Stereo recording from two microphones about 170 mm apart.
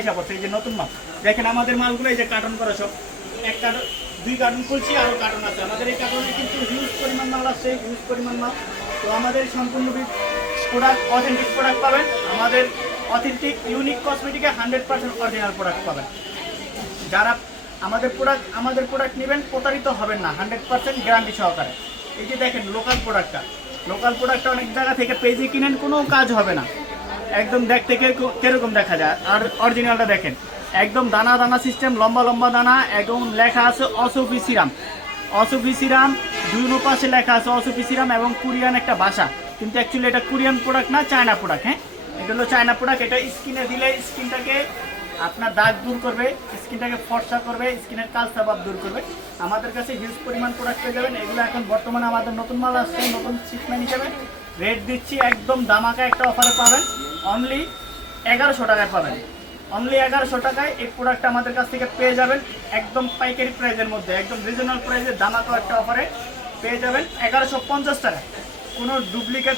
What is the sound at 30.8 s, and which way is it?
A man's voice, 10° right (ahead or behind).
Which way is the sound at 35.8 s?
20° right (ahead or behind).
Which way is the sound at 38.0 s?
15° right (ahead or behind).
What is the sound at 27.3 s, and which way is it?
A man's voice, 15° right (ahead or behind).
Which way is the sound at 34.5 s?
25° right (ahead or behind).